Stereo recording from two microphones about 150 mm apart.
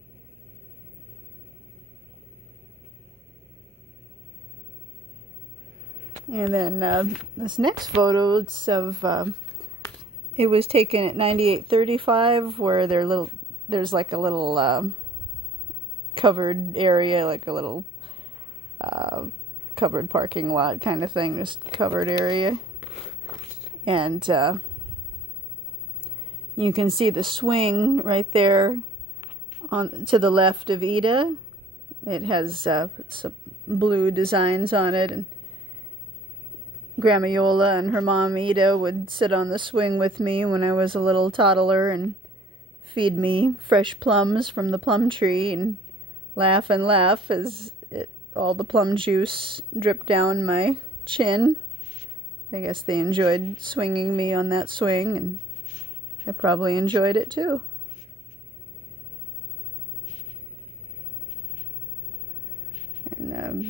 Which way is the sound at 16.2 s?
35° right (ahead or behind).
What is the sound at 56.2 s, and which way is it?
Speech, 30° right (ahead or behind).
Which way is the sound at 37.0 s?
30° right (ahead or behind).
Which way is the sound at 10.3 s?
40° right (ahead or behind).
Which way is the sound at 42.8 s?
35° right (ahead or behind).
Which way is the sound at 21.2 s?
35° right (ahead or behind).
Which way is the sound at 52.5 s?
35° right (ahead or behind).